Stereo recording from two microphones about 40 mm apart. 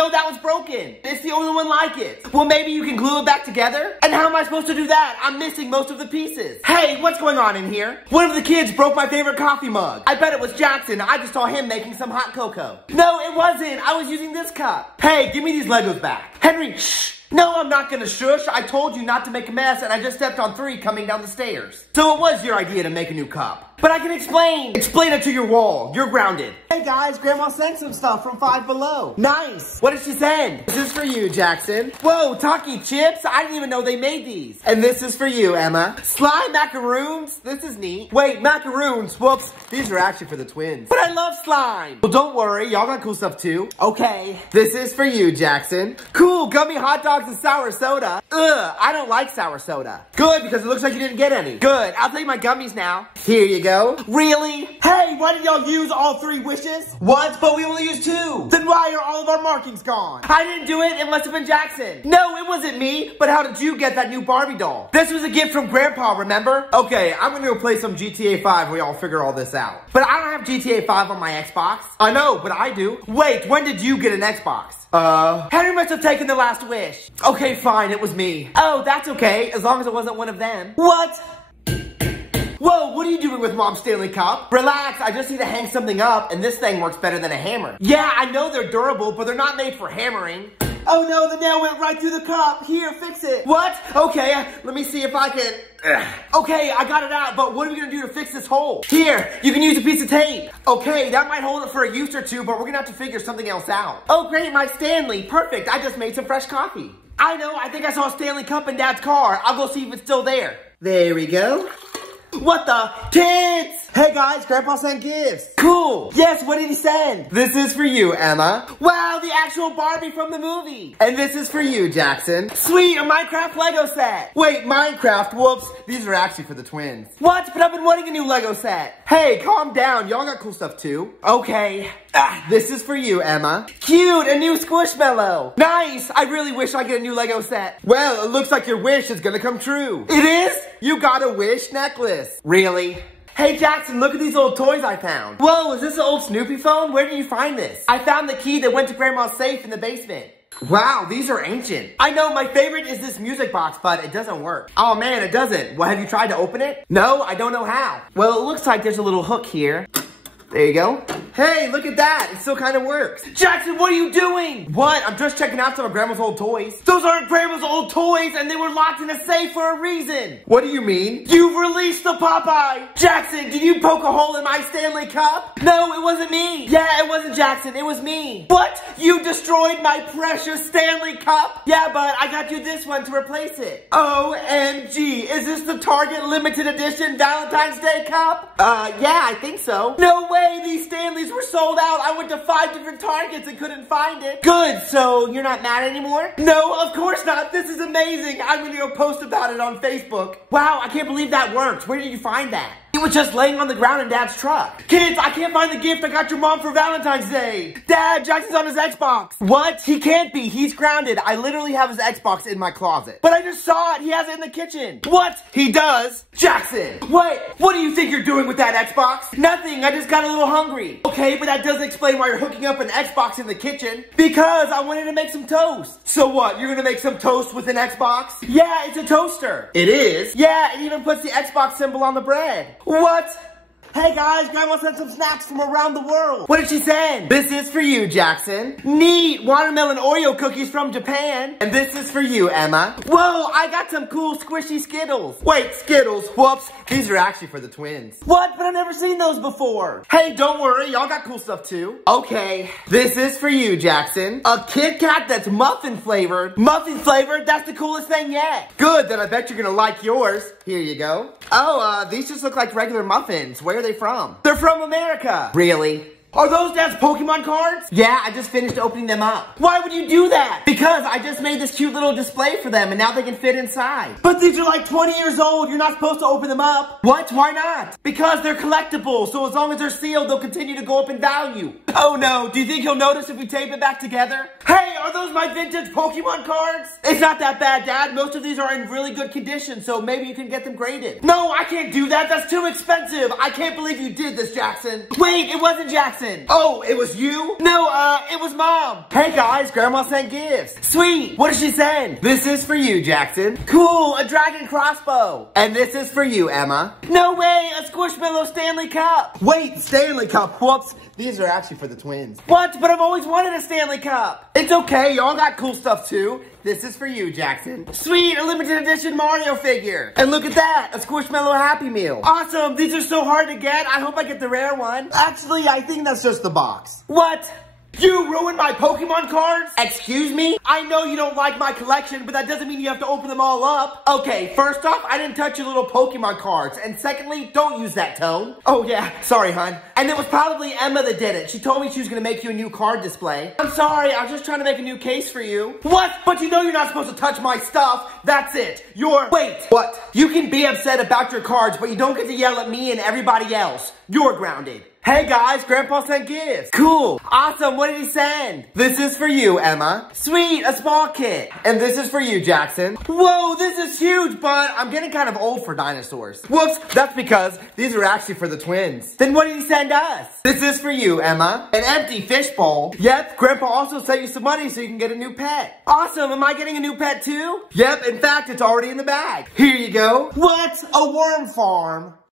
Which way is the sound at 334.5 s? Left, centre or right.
Right.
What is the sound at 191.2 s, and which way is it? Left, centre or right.
A woman's voice, right.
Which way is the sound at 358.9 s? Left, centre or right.
Right.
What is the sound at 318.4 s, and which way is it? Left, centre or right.
A man's voice, right.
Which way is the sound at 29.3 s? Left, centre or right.
Right.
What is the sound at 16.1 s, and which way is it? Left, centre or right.
A woman's voice, right.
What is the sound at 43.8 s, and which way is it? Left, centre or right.
A woman's voice, right.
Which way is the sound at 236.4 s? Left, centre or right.
Right.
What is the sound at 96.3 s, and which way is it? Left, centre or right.
Speech, right.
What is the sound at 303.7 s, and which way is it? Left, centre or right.
Speech, right.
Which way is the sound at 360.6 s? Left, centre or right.
Right.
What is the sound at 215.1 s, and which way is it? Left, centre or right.
A man's voice, right.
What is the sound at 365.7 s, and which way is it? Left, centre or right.
Speech, right.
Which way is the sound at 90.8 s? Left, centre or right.
Right.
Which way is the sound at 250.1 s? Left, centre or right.
Right.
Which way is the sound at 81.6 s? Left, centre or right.
Right.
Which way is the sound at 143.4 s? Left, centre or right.
Right.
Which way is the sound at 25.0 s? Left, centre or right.
Right.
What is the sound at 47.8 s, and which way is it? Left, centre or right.
A woman's voice, right.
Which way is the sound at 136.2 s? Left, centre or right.
Right.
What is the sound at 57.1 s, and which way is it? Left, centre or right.
Speech, centre.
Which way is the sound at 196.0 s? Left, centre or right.
Right.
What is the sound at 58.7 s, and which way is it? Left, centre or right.
Speech, right.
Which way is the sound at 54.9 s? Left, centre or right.
Right.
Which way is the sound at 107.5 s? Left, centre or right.
Right.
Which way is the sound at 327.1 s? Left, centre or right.
Right.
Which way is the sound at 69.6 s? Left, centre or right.
Right.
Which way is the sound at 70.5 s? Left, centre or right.
Right.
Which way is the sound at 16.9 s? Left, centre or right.
Right.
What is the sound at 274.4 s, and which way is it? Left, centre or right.
A man's voice, right.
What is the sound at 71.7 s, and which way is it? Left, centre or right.
Speech, right.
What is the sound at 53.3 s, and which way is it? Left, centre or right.
A woman's voice, right.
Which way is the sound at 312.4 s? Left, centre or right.
Right.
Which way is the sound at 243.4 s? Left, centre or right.
Right.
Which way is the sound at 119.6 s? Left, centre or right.
Right.